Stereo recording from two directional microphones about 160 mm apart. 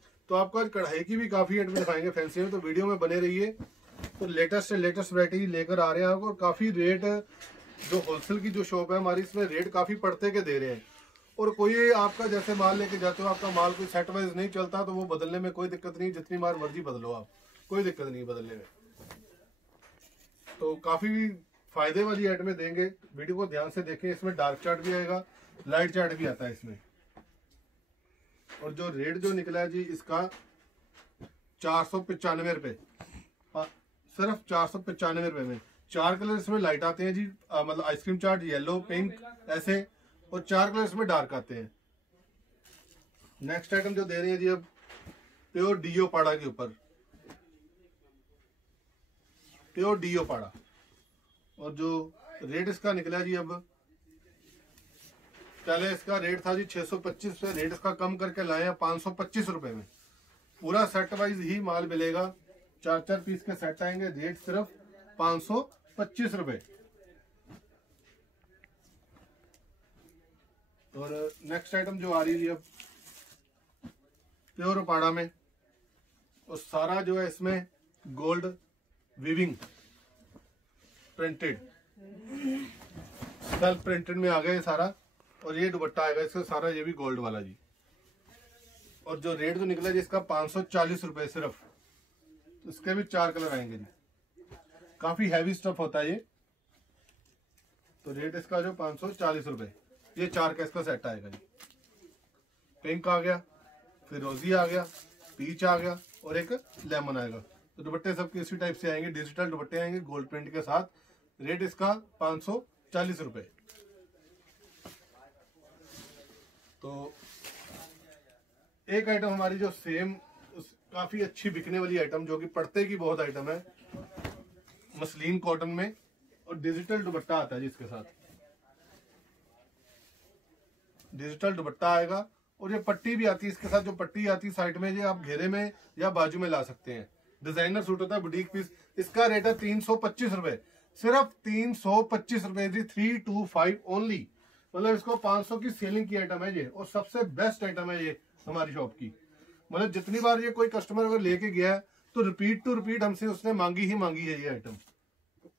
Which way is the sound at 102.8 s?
5° left (ahead or behind).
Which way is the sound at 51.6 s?
5° left (ahead or behind).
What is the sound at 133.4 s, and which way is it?
Speech, centre (ahead or behind).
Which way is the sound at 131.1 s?
5° left (ahead or behind).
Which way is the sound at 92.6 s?
5° left (ahead or behind).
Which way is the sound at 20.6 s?
Centre (ahead or behind).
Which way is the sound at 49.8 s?
Centre (ahead or behind).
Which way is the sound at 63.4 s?
20° left (ahead or behind).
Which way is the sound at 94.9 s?
5° left (ahead or behind).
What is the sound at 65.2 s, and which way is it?
Speech, 5° left (ahead or behind).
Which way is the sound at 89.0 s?
Centre (ahead or behind).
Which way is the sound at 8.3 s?
5° left (ahead or behind).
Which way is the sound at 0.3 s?
Centre (ahead or behind).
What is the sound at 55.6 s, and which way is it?
Speech, centre (ahead or behind).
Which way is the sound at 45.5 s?
5° left (ahead or behind).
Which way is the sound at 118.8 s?
10° left (ahead or behind).